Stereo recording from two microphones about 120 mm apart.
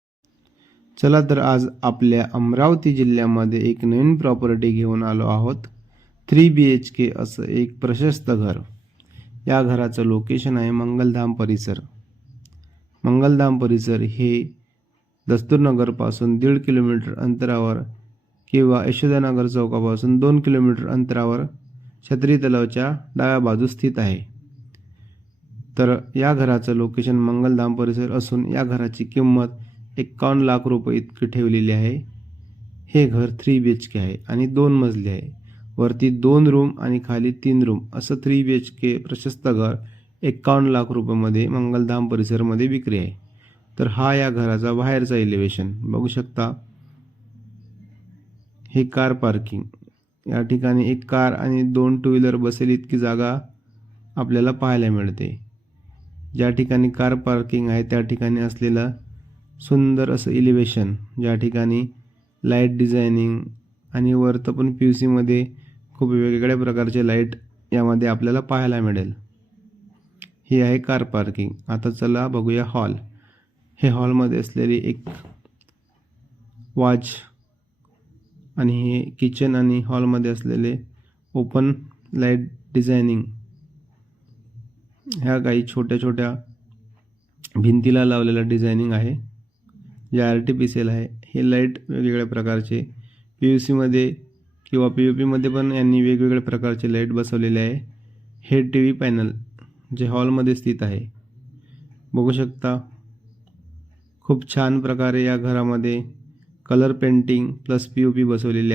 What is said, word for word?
चला तर आज आपल्या अमरावती जिल्ह्यामध्ये एक नवीन प्रॉपर्टी घेऊन आलो आहोत। थ्री बी एच के असं एक प्रशस्त घर। या घराचं लोकेशन आहे मंगलधाम परिसर। मंगलधाम परिसर हे दस्तूरनगर पासून दीड किलोमीटर अंतरावर किंवा यशोदानगर चौकापासून दोन किलोमीटर अंतरावर छत्री तलावाच्या डाव्या बाजूस स्थित आहे। तर या घराचं लोकेशन मंगलधाम परिसर असून या घराची किंमत एक्कावन्न लाख रुपये इतकी ठेवलेली आहे। हे घर थ्री बी एच के आहे आणि दोन मजली आहे। वरती दोन रूम आणि खाली तीन रूम असं थ्री बी एच के प्रशस्त घर एक्कावन्न लाख रुपयामध्ये मंगलधाम परिसरमध्ये विक्री आहे। तर हा या घराचा बाहेरचा एलिव्हेशन बघू शकता। हे कार पार्किंग, या ठिकाणी एक कार आणि दोन टू व्हीलर बसेल इतकी जागा आपल्याला पाहायला मिळते। ज्या ठिकाणी कार पार्किंग आहे त्या ठिकाणी असलेला सुंदर असं एलिव्हेशन, ज्या ठिकाणी लाईट डिझायनिंग आणि वरतं पण पी यू सी मध्ये खूप वेगवेगळ्या प्रकारचे लाईट यामध्ये आपल्याला पाहायला मिळेल। ही आहे कार पार्किंग। आता चला बघूया हॉल। हे हॉलमध्ये असलेली एक वॉच आणि हे किचन आणि हॉलमध्ये असलेले ओपन लाईट डिझायनिंग, ह्या काही छोट्या छोट्या भिंतीला लावलेला डिझायनिंग आहे जे आर्टिफिशियल आहे। हे लाईट वेगवेगळ्या प्रकारचे पी यू सी मध्ये किंवा पी यू पी मध्ये पण यांनी वेगवेगळ्या प्रकारचे लाईट बसवलेले आहे। हे टी व्ही पॅनल जे हॉलमध्ये स्थित आहे बघू शकता। खूप छान प्रकारे या घरामध्ये colour painting plus P U P बसवलेले आहे।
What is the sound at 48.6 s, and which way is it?
A man's voice, 15° right (ahead or behind).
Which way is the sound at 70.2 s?
15° right (ahead or behind).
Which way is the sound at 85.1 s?
15° right (ahead or behind).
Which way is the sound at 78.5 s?
15° right (ahead or behind).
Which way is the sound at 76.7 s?
15° right (ahead or behind).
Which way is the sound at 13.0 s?
20° right (ahead or behind).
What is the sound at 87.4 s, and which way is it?
A man's voice, 15° right (ahead or behind).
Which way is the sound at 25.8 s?
20° right (ahead or behind).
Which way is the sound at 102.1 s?
15° right (ahead or behind).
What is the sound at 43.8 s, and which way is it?
A man's voice, 15° right (ahead or behind).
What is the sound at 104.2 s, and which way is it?
Speech, 15° right (ahead or behind).